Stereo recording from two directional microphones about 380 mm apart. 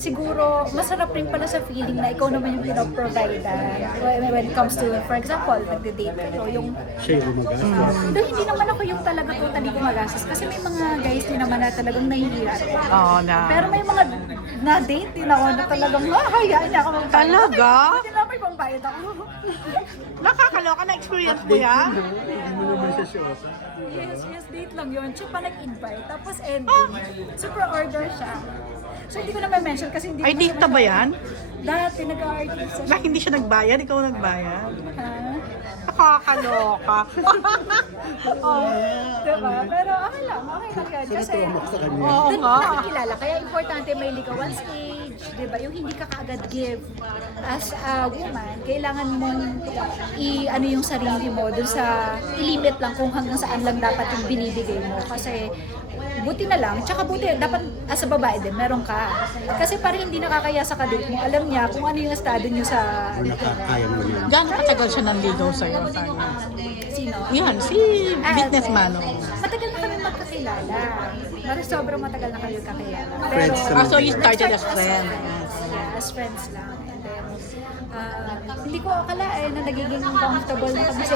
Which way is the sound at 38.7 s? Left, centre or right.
Left.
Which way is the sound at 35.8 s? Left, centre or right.
Centre.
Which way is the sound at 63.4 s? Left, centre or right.
Left.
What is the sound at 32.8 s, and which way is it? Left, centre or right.
A woman's voice, right.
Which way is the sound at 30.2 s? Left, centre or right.
Right.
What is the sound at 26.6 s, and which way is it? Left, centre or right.
A woman's voice, centre.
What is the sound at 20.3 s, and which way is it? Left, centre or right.
Speech, centre.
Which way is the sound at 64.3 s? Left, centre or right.
Centre.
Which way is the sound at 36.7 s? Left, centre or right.
Centre.